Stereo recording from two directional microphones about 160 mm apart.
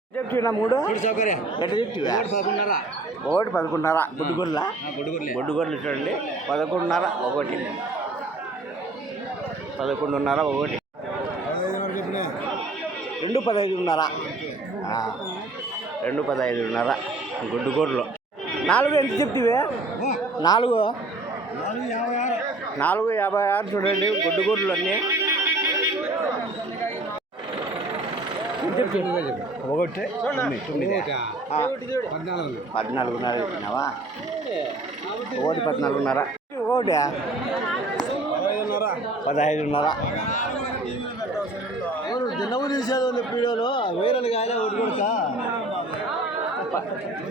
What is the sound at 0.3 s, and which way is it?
Speech, 20° left (ahead or behind).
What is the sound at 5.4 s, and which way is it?
A man's voice, 10° left (ahead or behind).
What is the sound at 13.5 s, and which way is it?
A man's voice, 35° left (ahead or behind).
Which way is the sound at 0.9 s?
50° left (ahead or behind).